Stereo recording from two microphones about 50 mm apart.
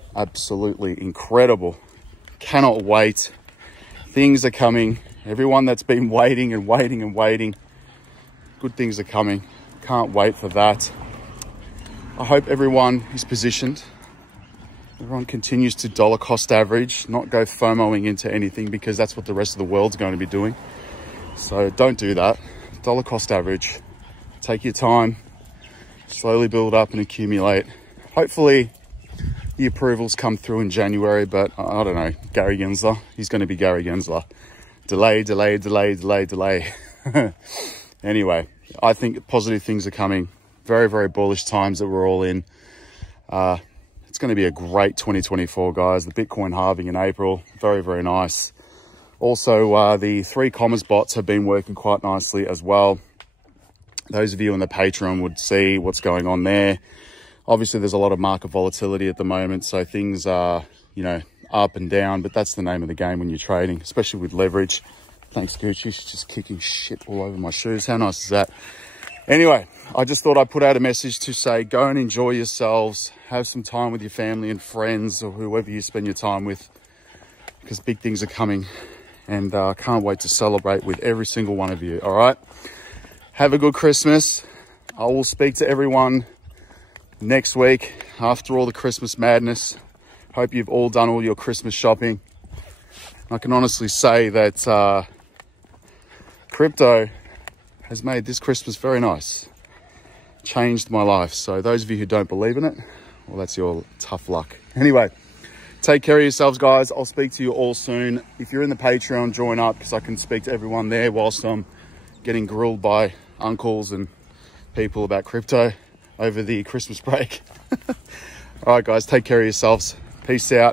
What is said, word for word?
Absolutely incredible. Cannot wait. Things are coming. Everyone that's been waiting and waiting and waiting, good things are coming. Can't wait for that. I hope everyone is positioned. Everyone continues to dollar cost average, not go FOMOing into anything, because that's what the rest of the world's going to be doing. So don't do that. Dollar cost average. Take your time. Slowly build up and accumulate. Hopefully the approvals come through in January, but I don't know. Gary Gensler, he's going to be Gary Gensler. Delay, delay, delay, delay, delay. Anyway, I think positive things are coming. Very, very bullish times that we're all in. Uh, it's going to be a great twenty twenty-four, guys. The Bitcoin halving in April. Very, very nice. Also, uh, the three commas bots have been working quite nicely as well. Those of you on the Patreon would see what's going on there. Obviously, there's a lot of market volatility at the moment, so things are, you know, up and down, but that's the name of the game when you're trading, especially with leverage. Thanks, Gucci. She's just kicking shit all over my shoes. How nice is that? Anyway, I just thought I'd put out a message to say, go and enjoy yourselves. Have some time with your family and friends, or whoever you spend your time with, because big things are coming, and I uh, can't wait to celebrate with every single one of you. All right? Have a good Christmas. I will speak to everyone next week after all the Christmas madness. Hope you've all done all your Christmas shopping. I can honestly say that uh, crypto has made this Christmas very nice. Changed my life. So those of you who don't believe in it, well, that's your tough luck. Anyway, take care of yourselves, guys. I'll speak to you all soon. If you're in the Patreon, join up, because I can speak to everyone there whilst I'm getting grilled by uncles and people about crypto over the Christmas break. All right, guys, take care of yourselves. Peace out.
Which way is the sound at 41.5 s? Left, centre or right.
Centre.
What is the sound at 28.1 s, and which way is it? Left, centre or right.
Speech, left.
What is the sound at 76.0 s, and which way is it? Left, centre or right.
Speech, left.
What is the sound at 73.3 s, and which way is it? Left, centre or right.
Speech, left.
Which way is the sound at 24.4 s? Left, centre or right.
Left.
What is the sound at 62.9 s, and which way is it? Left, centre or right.
Speech, right.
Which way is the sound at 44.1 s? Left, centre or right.
Centre.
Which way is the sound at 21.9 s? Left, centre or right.
Centre.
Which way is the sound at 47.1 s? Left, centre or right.
Left.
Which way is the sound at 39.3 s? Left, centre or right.
Centre.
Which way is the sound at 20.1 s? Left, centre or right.
Left.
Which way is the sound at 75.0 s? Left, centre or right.
Left.